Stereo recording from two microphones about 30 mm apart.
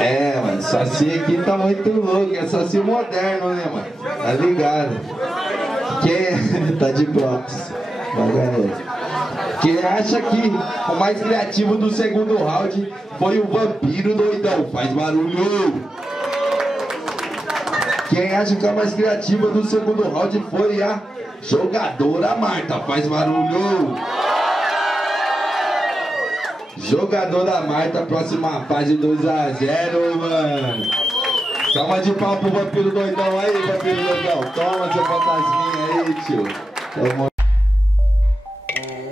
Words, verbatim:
É, mano, Saci aqui tá muito louco, é Saci moderno, né, mano? Tá ligado? Quem tá de box, quem acha que o mais criativo do segundo round foi o vampiro doidão? Faz barulho! Quem acha que a mais criativa do segundo round foi a jogadora Marta? Faz barulho! Jogadora Marta, próxima fase dois a zero, mano. Salva de pau pro vampiro doidão aí, vampiro doidão. Toma seu fantasminha aí, tio. Toma.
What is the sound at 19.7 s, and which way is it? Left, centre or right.
A man's voice, left.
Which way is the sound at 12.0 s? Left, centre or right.
Left.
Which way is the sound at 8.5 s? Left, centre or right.
Centre.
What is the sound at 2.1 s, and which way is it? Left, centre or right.
A man's voice, left.